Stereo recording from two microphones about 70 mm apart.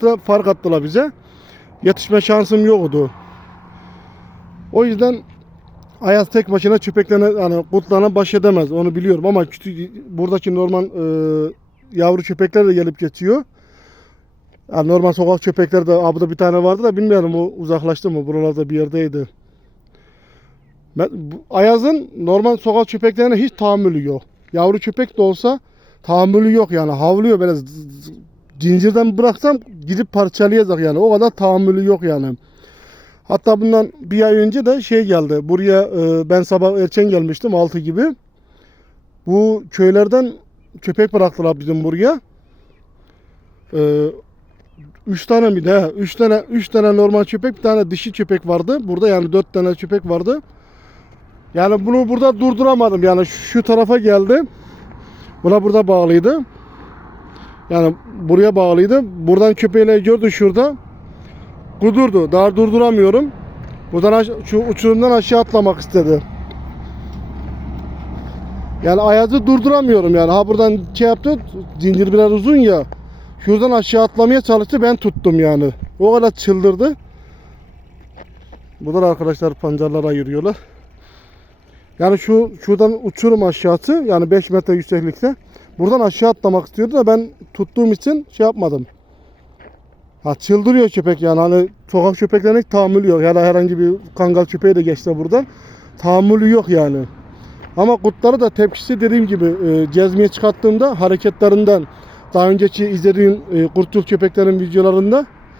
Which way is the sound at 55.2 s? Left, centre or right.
Right.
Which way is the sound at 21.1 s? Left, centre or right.
Right.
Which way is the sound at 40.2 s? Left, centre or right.
Right.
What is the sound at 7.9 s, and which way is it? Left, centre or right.
Speech, right.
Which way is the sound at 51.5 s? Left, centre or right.
Centre.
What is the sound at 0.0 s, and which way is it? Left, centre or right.
Speech, right.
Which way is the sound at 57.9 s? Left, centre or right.
Right.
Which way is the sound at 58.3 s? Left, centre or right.
Centre.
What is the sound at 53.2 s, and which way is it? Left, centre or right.
Speech, right.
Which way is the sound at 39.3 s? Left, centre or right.
Right.